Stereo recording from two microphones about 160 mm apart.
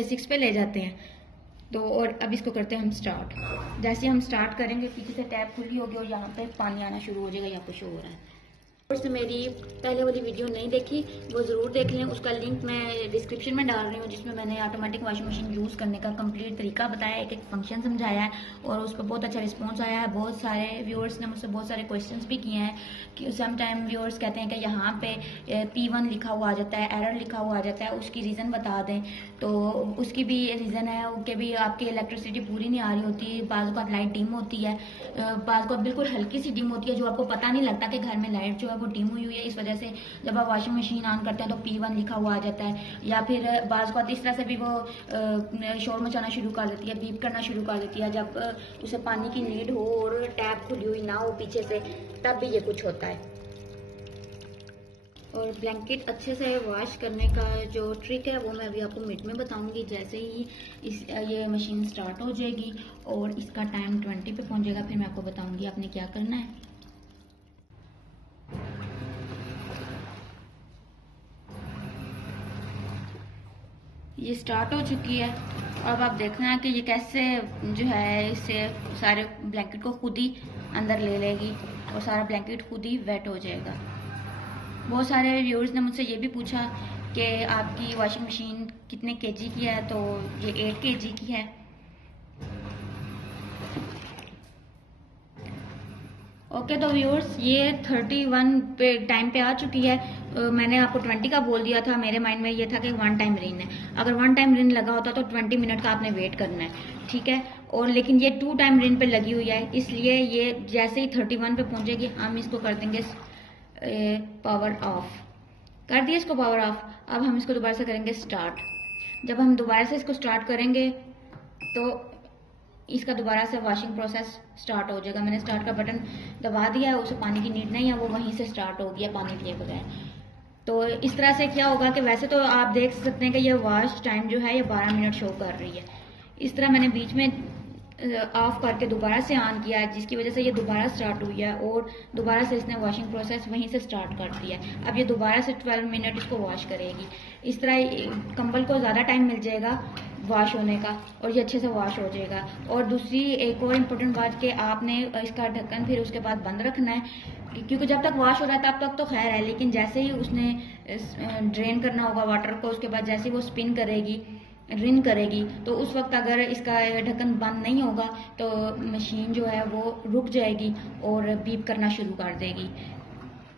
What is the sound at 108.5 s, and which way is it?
A woman's voice, 60° left (ahead or behind).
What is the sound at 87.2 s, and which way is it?
A woman's voice, 60° left (ahead or behind).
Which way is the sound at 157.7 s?
60° left (ahead or behind).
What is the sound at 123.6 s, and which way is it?
A woman's voice, 65° left (ahead or behind).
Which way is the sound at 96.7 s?
45° left (ahead or behind).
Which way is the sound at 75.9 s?
55° left (ahead or behind).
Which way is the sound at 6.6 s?
80° left.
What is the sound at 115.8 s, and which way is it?
A woman's voice, 65° left (ahead or behind).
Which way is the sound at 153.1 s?
65° left (ahead or behind).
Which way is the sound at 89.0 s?
65° left (ahead or behind).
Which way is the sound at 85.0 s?
60° left (ahead or behind).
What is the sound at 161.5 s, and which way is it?
A woman's voice, 70° left (ahead or behind).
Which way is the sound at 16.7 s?
40° left (ahead or behind).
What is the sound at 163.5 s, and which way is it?
A woman's voice, 65° left (ahead or behind).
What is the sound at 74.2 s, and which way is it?
A woman's voice, 50° left (ahead or behind).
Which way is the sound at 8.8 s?
35° left (ahead or behind).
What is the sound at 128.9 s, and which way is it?
A woman's voice, 60° left (ahead or behind).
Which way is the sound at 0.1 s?
70° left (ahead or behind).